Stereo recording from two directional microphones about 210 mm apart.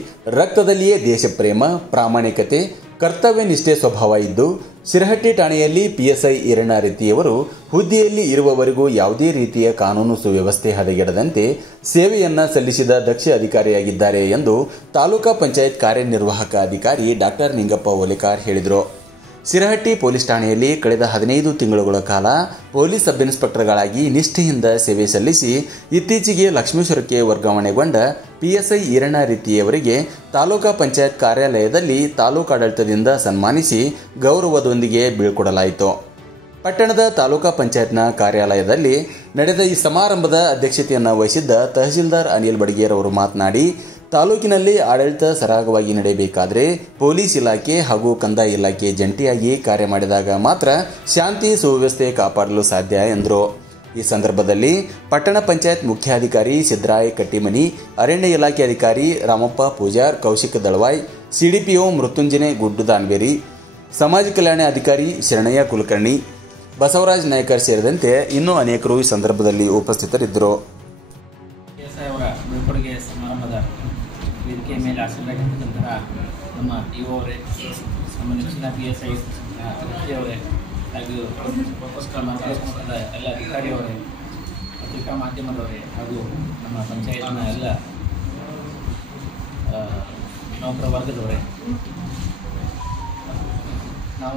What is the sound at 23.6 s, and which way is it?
Speech, 20° right (ahead or behind).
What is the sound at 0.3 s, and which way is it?
Speech, 20° right (ahead or behind).